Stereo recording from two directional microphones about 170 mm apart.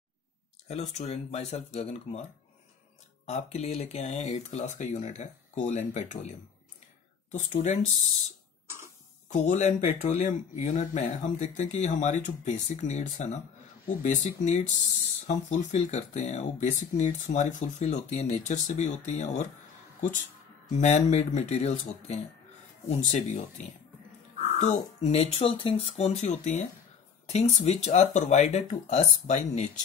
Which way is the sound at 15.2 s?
45° left (ahead or behind).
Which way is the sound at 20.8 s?
45° left (ahead or behind).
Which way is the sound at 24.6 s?
40° left (ahead or behind).